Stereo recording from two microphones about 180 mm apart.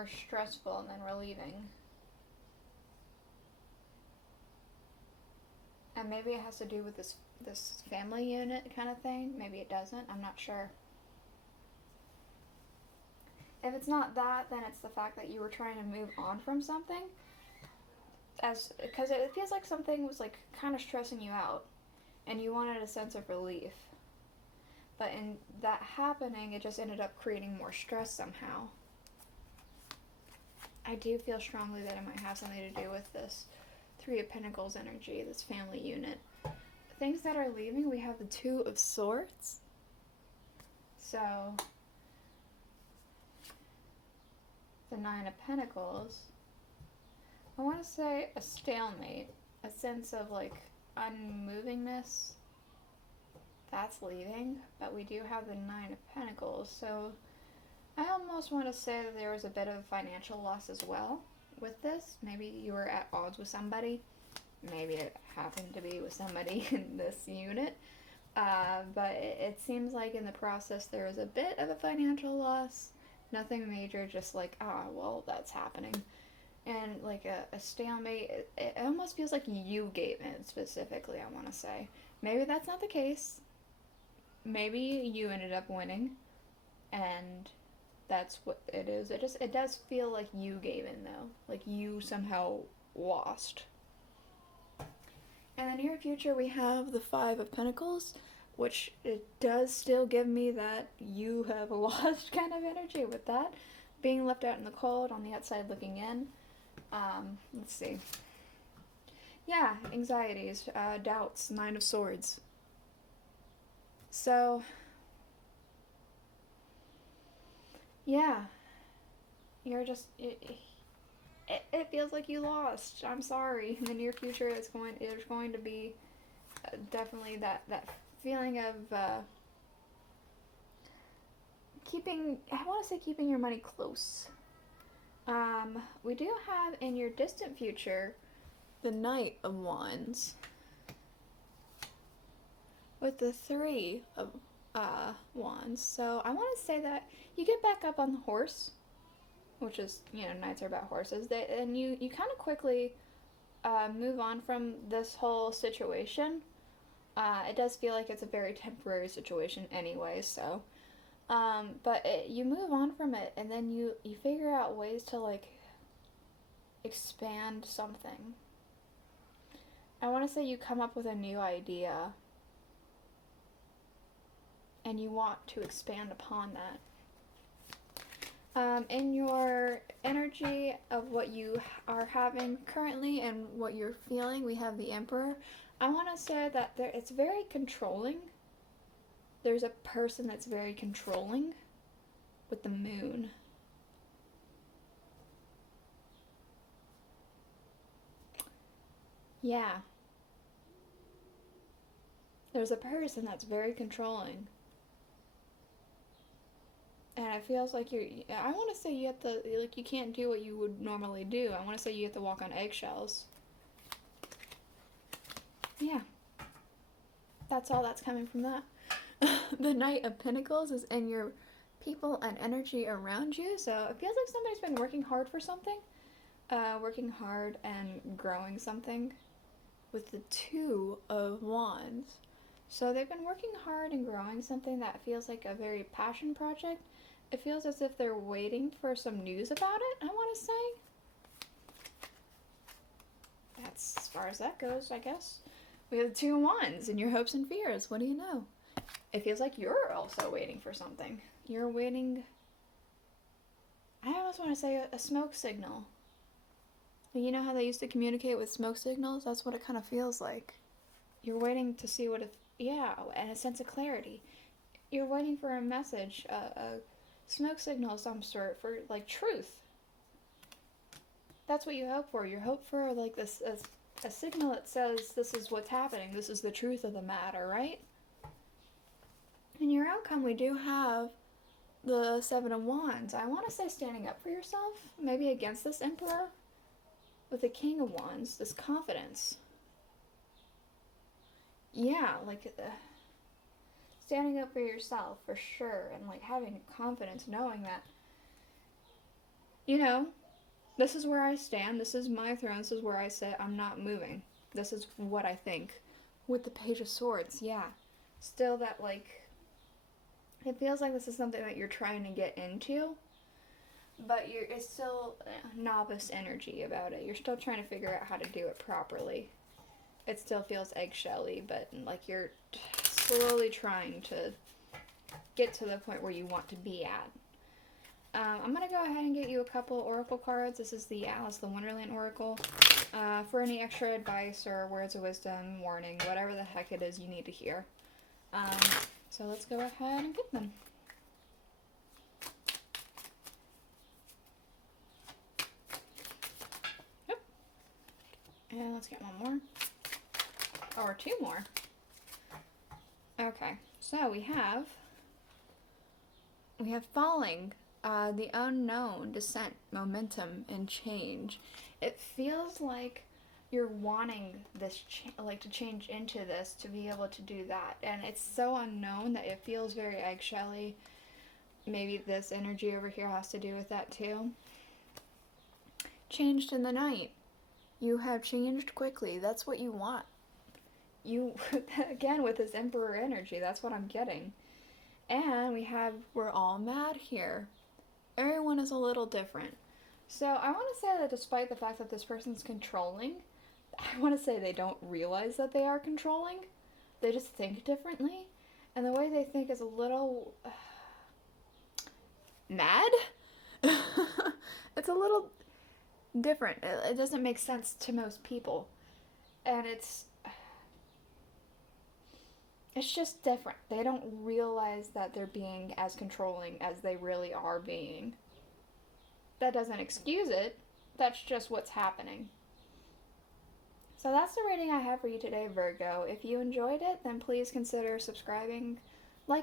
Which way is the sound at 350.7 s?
35° left (ahead or behind).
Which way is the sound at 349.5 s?
10° left (ahead or behind).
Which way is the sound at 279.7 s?
45° left (ahead or behind).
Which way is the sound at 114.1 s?
45° left (ahead or behind).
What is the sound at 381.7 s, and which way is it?
A woman's voice, 40° left (ahead or behind).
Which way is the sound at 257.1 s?
35° left (ahead or behind).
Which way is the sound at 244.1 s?
40° left (ahead or behind).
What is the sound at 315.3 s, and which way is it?
A woman's voice, 45° left (ahead or behind).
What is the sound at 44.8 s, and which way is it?
A woman's voice, 35° left (ahead or behind).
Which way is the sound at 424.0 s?
30° left (ahead or behind).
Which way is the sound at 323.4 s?
35° left (ahead or behind).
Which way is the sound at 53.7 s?
40° left (ahead or behind).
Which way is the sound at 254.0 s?
35° left (ahead or behind).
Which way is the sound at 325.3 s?
35° left (ahead or behind).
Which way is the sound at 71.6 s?
45° left (ahead or behind).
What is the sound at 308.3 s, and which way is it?
A woman's voice, 45° left (ahead or behind).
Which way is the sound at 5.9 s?
35° left (ahead or behind).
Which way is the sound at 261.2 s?
40° left (ahead or behind).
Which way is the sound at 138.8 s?
25° left (ahead or behind).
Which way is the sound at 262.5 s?
35° left (ahead or behind).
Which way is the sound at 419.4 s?
35° left (ahead or behind).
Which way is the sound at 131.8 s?
15° left (ahead or behind).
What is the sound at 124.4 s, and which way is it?
Speech, 35° left (ahead or behind).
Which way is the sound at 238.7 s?
30° left (ahead or behind).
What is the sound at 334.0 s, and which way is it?
Speech, 40° left (ahead or behind).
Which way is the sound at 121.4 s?
40° left (ahead or behind).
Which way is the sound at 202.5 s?
35° left (ahead or behind).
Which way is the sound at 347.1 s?
35° left (ahead or behind).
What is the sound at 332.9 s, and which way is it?
A woman's voice, 35° left (ahead or behind).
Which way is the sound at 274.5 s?
35° left (ahead or behind).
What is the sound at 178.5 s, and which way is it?
Speech, 35° left (ahead or behind).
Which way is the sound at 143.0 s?
40° left (ahead or behind).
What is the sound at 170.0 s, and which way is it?
Speech, 30° left (ahead or behind).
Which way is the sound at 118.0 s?
35° left (ahead or behind).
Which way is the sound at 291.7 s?
35° left (ahead or behind).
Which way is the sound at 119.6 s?
40° left (ahead or behind).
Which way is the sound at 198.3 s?
40° left (ahead or behind).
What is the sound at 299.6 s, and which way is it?
A woman's voice, 40° left (ahead or behind).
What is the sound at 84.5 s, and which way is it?
Speech, 35° left (ahead or behind).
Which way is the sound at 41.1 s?
45° left (ahead or behind).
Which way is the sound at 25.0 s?
35° left (ahead or behind).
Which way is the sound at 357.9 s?
25° left (ahead or behind).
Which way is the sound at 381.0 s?
40° left (ahead or behind).